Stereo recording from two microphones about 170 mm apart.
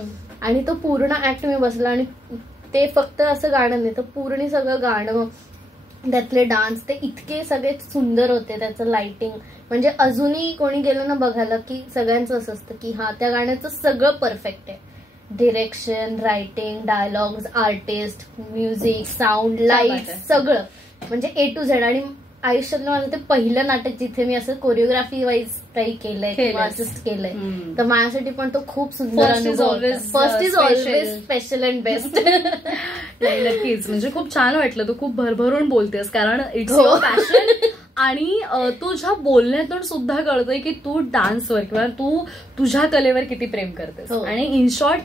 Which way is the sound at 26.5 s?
20° right (ahead or behind).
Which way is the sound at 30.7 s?
5° left (ahead or behind).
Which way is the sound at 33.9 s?
Centre (ahead or behind).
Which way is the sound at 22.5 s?
15° right (ahead or behind).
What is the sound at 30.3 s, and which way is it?
A woman's voice, 20° right (ahead or behind).